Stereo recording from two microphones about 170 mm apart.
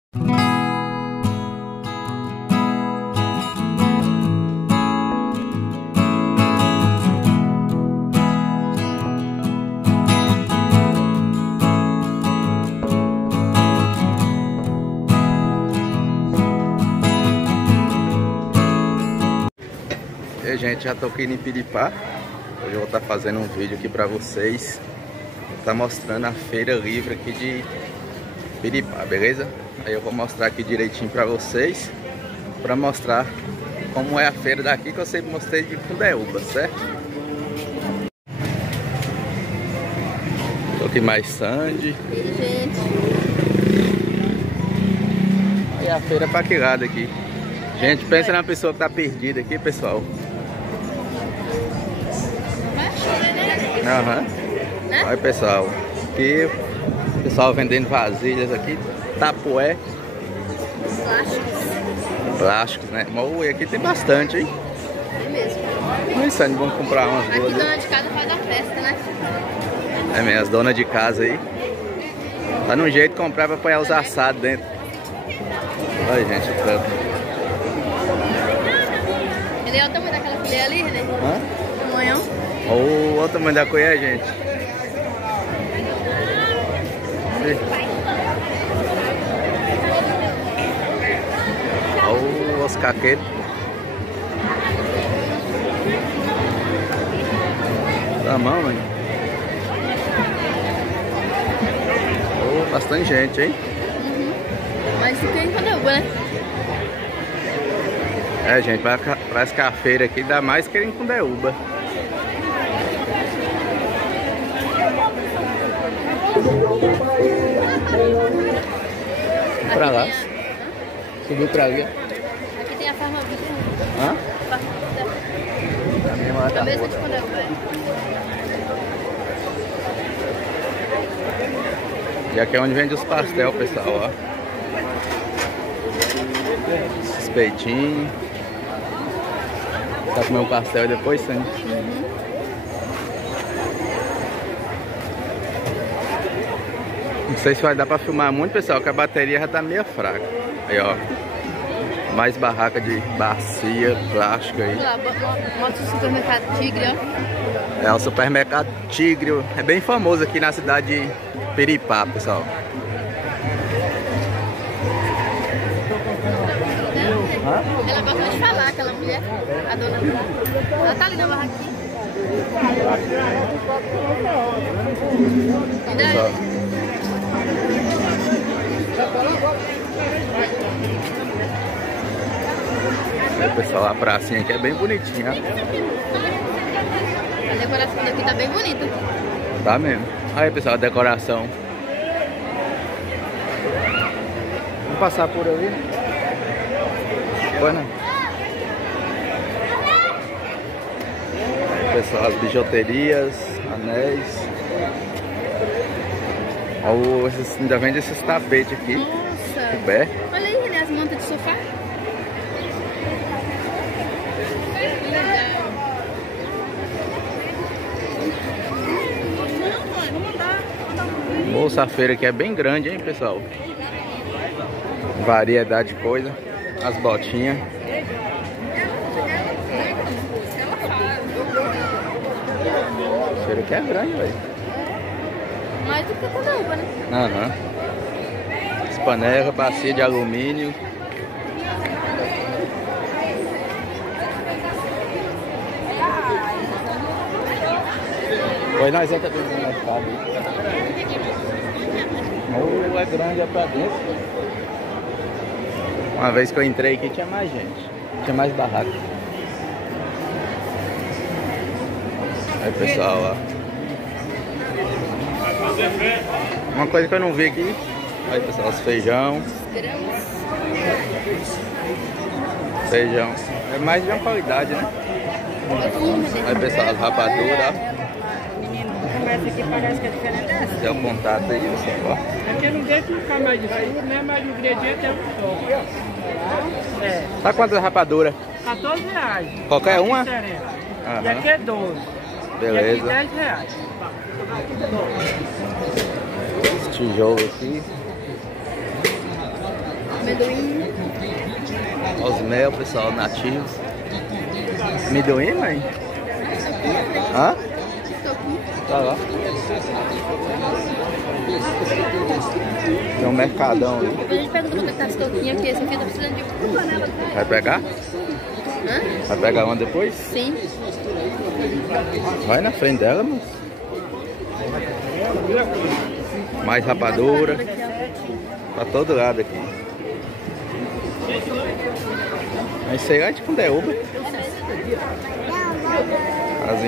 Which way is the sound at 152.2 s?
Centre (ahead or behind).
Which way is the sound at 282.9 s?
35° right (ahead or behind).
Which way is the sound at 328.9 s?
5° left (ahead or behind).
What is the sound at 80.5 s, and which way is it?
Speech, 65° left (ahead or behind).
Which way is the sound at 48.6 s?
10° left (ahead or behind).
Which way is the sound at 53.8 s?
5° left (ahead or behind).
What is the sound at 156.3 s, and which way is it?
Speech, 60° left (ahead or behind).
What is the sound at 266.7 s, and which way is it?
Speech, 10° left (ahead or behind).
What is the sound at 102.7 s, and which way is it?
Speech, 25° left (ahead or behind).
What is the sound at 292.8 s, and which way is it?
Speech, 15° left (ahead or behind).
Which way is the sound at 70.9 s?
10° left (ahead or behind).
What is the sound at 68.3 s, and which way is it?
Chatter, 60° left (ahead or behind).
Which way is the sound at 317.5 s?
10° left (ahead or behind).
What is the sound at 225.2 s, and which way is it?
Speech, 15° left (ahead or behind).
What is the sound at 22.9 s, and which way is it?
Speech, 5° left (ahead or behind).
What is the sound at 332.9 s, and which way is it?
Speech, 25° left (ahead or behind).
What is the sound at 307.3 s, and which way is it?
Speech, 20° left (ahead or behind).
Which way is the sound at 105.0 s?
90° left.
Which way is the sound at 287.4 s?
5° left (ahead or behind).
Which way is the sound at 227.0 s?
5° left (ahead or behind).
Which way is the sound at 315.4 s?
60° left (ahead or behind).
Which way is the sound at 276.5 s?
Centre (ahead or behind).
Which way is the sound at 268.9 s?
Centre (ahead or behind).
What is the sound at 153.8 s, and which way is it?
A man's voice, centre (ahead or behind).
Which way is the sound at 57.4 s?
5° left (ahead or behind).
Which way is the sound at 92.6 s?
20° left (ahead or behind).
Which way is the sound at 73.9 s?
10° left (ahead or behind).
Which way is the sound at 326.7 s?
Centre (ahead or behind).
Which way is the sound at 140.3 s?
30° left (ahead or behind).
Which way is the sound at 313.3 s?
20° left (ahead or behind).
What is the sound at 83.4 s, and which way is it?
Speech, 5° left (ahead or behind).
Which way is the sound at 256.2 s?
20° left (ahead or behind).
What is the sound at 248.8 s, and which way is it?
Speech, 35° left (ahead or behind).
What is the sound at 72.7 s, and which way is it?
Speech, 5° left (ahead or behind).